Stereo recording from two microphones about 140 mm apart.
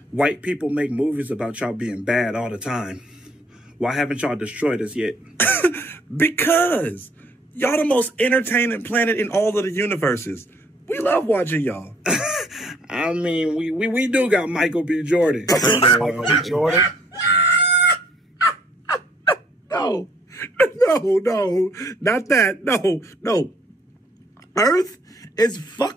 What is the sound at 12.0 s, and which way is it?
Gasp, 5° right (ahead or behind).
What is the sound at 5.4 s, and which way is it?
A man's voice, 15° left (ahead or behind).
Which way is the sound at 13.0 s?
10° right (ahead or behind).